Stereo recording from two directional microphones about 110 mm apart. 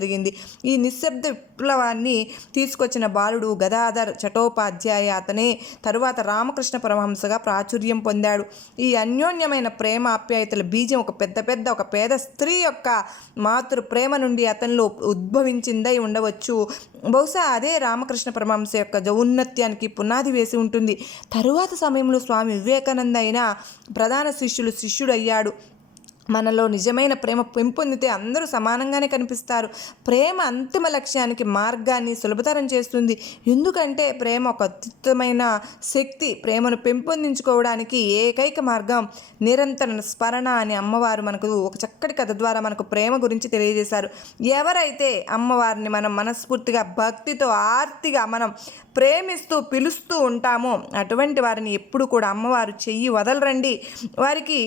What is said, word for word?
జరిగింది. ఈ నిశ్శబ్ద విప్లవాన్ని తీసుకొచ్చిన బాలుడు గదాధర్ చటోపాధ్యాయ. అతనే తరువాత రామకృష్ణ పరమహంసగా ప్రాచుర్యం పొందాడు. ఈ అన్యోన్యమైన ప్రేమ ఆప్యాయతల బీజం ఒక పెద్ద పెద్ద ఒక పేద స్త్రీ యొక్క మాతృ ప్రేమ నుండి అతనిలో ఉద్భవించిందై ఉండవచ్చు. బహుశా అదే రామకృష్ణ పరమహంస యొక్క ఔన్నత్యానికి పునాది వేసి ఉంటుంది. తరువాత సమయంలో స్వామి వివేకానంద అయిన ప్రధాన శిష్యులు శిష్యుడు అయ్యాడు. మనలో నిజమైన ప్రేమ పెంపొందితే అందరూ సమానంగానే కనిపిస్తారు. ప్రేమ అంతిమ లక్ష్యానికి మార్గాన్ని సులభతరం చేస్తుంది. ఎందుకంటే ప్రేమ ఒక అత్యుత్తమైన శక్తి. ప్రేమను పెంపొందించుకోవడానికి ఏకైక మార్గం నిరంతర స్మరణ అని అమ్మవారు మనకు ఒక చక్కటి కథ ద్వారా మనకు ప్రేమ గురించి తెలియజేశారు. ఎవరైతే అమ్మవారిని మనం మనస్ఫూర్తిగా భక్తితో ఆర్తిగా మనం ప్రేమిస్తూ పిలుస్తూ ఉంటామో అటువంటి వారిని ఎప్పుడు కూడా అమ్మవారు చెయ్యి వదలరండి. వారికి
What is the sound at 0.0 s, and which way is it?
Speech, 30° left (ahead or behind).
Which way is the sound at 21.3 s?
50° left (ahead or behind).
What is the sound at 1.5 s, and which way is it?
A woman's voice, 20° left (ahead or behind).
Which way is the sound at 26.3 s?
40° left (ahead or behind).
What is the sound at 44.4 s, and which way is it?
Speech, 35° left (ahead or behind).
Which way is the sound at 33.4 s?
40° left (ahead or behind).